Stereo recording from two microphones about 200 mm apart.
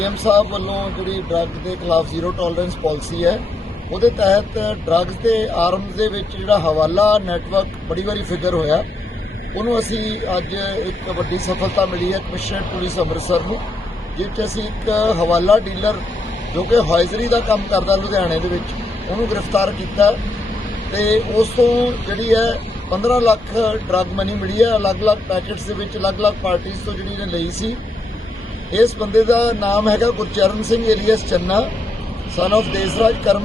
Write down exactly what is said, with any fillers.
M ਸਾਹਿਬ ਵੱਲੋਂ ਜਿਹੜੀ drug ਦੇ ਖਿਲਾਫ ਜ਼ੀਰੋ ਟੋਲਰੈਂਸ ਪਾਲਿਸੀ ਹੈ ਉਹਦੇ ਤਹਿਤ ਡਰੱਗਸ ਤੇ ਆਰਮਸ ਦੇ ਵਿੱਚ ਜਿਹੜਾ ਹਵਾਲਾ ਨੈਟਵਰਕ ਬੜੀ ਵਾਰੀ ਫਿਗਰ ਹੋਇਆ ਉਹਨੂੰ ਅਸੀਂ ਅੱਜ ਇੱਕ ਵੱਡੀ ਸਫਲਤਾ ਮਿਲੀ ਹੈ ਕਮਿਸ਼ਨਰ ਪੁਲਿਸ ਅੰਮ੍ਰਿਤਸਰ ਨੂੰ ਜਿਸ 'ਚ ਅਸੀਂ ਇੱਕ ਹਵਾਲਾ ਡੀਲਰ ਜੋ ਕਿ ਹਾਇਜ਼ਰੀ ਦਾ ਕੰਮ ਕਰਦਾ ਲੁਧਿਆਣੇ ਦੇ ਵਿੱਚ ਉਹਨੂੰ ਗ੍ਰਿਫਤਾਰ ਕੀਤਾ ਤੇ ਉਸ ਤੋਂ ਜਿਹੜੀ ਹੈ ਪੰਦਰਾਂ ਲੱਖ ਡਰੱਗ ਮਨੀ ਮਿਲੀ ਹੈ ਅਲੱਗ-ਅਲੱਗ ਪੈਕੇਟਸ ਦੇ ਵਿੱਚ ਅਲੱਗ-ਅਲੱਗ ਪਾਰਟੀਜ਼ ਤੋਂ ਜਿਹੜੀ ਨੇ ਲਈ ਸੀ। ਇਸ ਬੰਦੇ ਦਾ ਨਾਮ ਹੈਗਾ Gurcharan Singh alias Channa son of Desraj Karam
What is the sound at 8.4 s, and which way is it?
Speech, 10° left (ahead or behind).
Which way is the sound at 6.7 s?
10° left (ahead or behind).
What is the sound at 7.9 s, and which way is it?
Speech, 30° left (ahead or behind).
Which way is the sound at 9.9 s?
30° left (ahead or behind).